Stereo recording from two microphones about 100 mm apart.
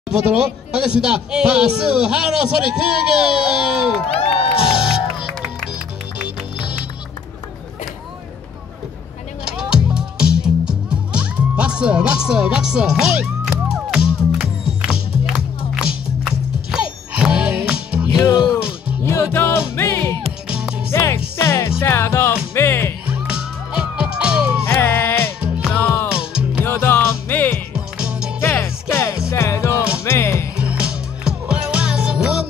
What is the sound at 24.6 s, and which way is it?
Music, 25° left (ahead or behind).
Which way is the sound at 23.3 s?
10° right (ahead or behind).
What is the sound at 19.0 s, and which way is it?
Music, 25° left (ahead or behind).